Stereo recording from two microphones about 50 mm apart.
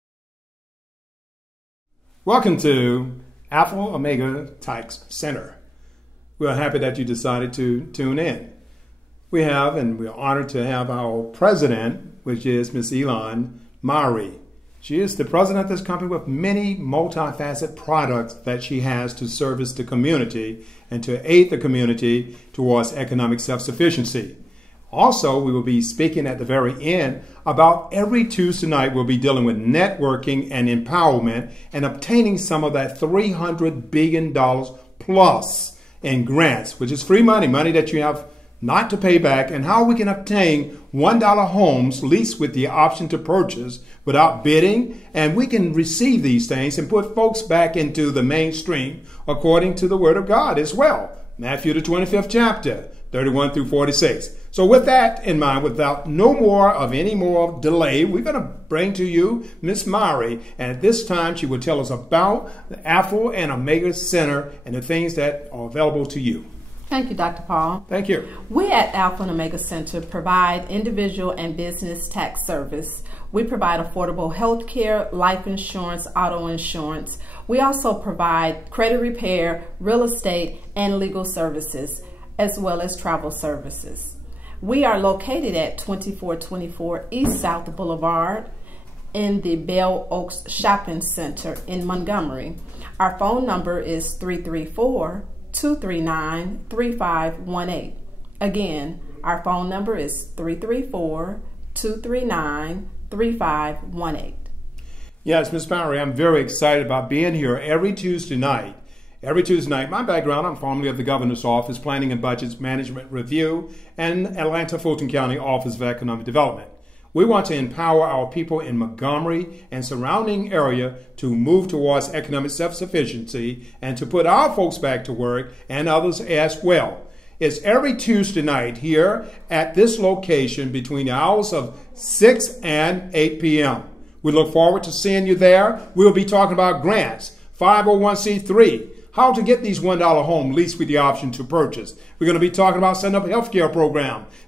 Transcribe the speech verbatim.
Welcome to Alpha Omega Tykes Center. We're happy that you decided to tune in. We have, and we're honored to have our president, which is Miz Elon Mari. She is the president of this company with many multifaceted products that she has to service the community and to aid the community towards economic self-sufficiency. Also, we will be speaking at the very end about every Tuesday night we'll be dealing with networking and empowerment and obtaining some of that three hundred billion dollars plus in grants, which is free money, money that you have not to pay back, and how we can obtain one dollar homes leased with the option to purchase without bidding, and we can receive these things and put folks back into the mainstream according to the Word of God as well. Matthew the twenty-fifth chapter, thirty-one through forty-six. So with that in mind, without no more of any more delay, we're going to bring to you Miz Mari, and at this time she will tell us about the Alpha and Omega Center and the things that are available to you. Thank you, Doctor Paul. Thank you. We at Alpha and Omega Center provide individual and business tax service. We provide affordable health care, life insurance, auto insurance. We also provide credit repair, real estate, and legal services, as well as travel services. We are located at twenty-four twenty-four East South Boulevard in the Bell Oaks Shopping Center in Montgomery. Our phone number is three three four, two three nine, three five one eight. Again, our phone number is three three four, two three nine, three five one eight. Yes, Miz Mari, I'm very excited about being here every Tuesday night. Every Tuesday night, my background, I'm formerly of the Governor's Office, Planning and Budgets Management Review, and Atlanta Fulton County Office of Economic Development. We want to empower our people in Montgomery and surrounding area to move towards economic self-sufficiency and to put our folks back to work and others as well. It's every Tuesday night here at this location between the hours of six and eight p m We look forward to seeing you there. We'll be talking about grants, five oh one c three, how to get these one dollar home leased with the option to purchase. We're going to be talking about setting up a healthcare program.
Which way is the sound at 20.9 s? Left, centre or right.
Centre.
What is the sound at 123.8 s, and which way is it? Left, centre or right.
Speech, centre.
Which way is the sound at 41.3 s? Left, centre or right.
Centre.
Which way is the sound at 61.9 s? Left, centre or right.
Centre.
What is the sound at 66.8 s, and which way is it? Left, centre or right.
A woman's voice, right.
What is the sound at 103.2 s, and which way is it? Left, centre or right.
Speech, right.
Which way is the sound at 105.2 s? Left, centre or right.
Centre.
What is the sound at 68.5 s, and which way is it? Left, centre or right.
A woman's voice, right.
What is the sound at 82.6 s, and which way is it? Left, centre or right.
A woman's voice, right.